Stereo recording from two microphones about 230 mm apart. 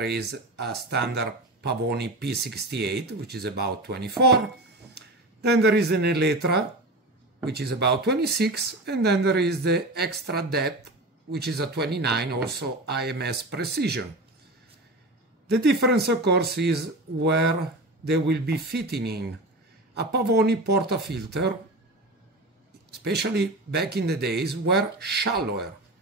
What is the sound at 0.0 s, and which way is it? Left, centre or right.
Speech, right.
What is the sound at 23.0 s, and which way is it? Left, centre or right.
Speech, right.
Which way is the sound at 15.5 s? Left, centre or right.
Right.